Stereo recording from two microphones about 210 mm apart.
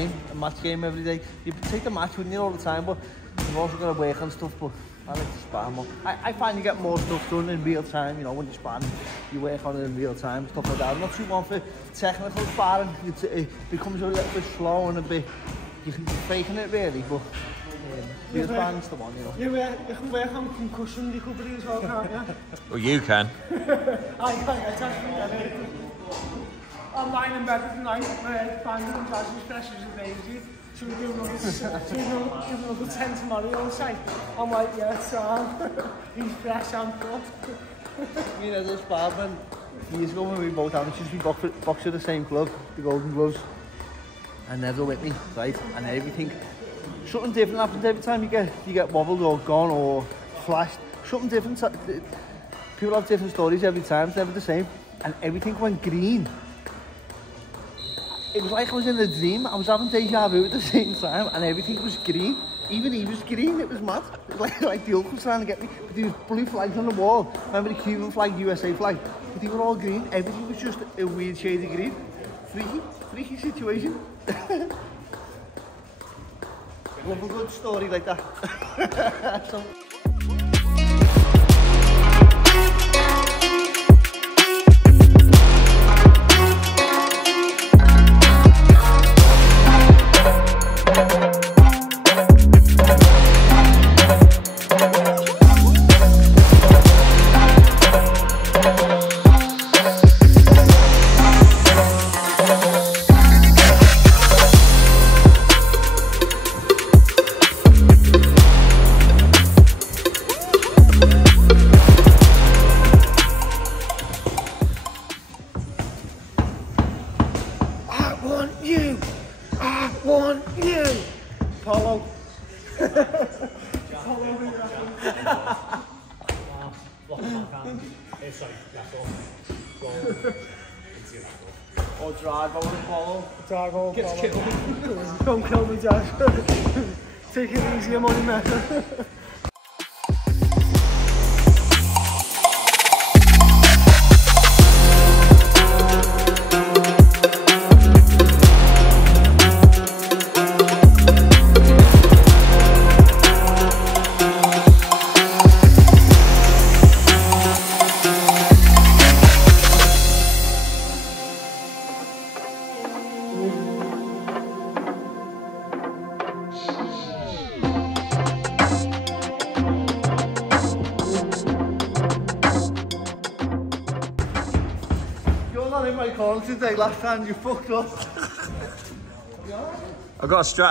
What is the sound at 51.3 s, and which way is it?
Speech, 15° left (ahead or behind).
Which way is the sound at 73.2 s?
5° left (ahead or behind).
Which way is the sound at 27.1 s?
5° right (ahead or behind).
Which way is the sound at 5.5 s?
10° left (ahead or behind).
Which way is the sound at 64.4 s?
15° left (ahead or behind).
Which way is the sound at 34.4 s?
Centre (ahead or behind).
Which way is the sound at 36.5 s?
5° right (ahead or behind).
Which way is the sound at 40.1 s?
5° left (ahead or behind).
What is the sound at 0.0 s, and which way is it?
Speech, 20° left (ahead or behind).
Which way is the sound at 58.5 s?
5° left (ahead or behind).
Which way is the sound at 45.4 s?
10° left (ahead or behind).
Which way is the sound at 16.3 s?
10° left (ahead or behind).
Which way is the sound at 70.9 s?
5° left (ahead or behind).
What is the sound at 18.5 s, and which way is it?
A man's voice, 5° left (ahead or behind).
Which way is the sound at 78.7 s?
Centre (ahead or behind).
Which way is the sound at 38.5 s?
25° left (ahead or behind).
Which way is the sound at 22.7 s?
5° right (ahead or behind).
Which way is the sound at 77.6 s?
5° left (ahead or behind).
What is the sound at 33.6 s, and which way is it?
A woman's voice, 15° left (ahead or behind).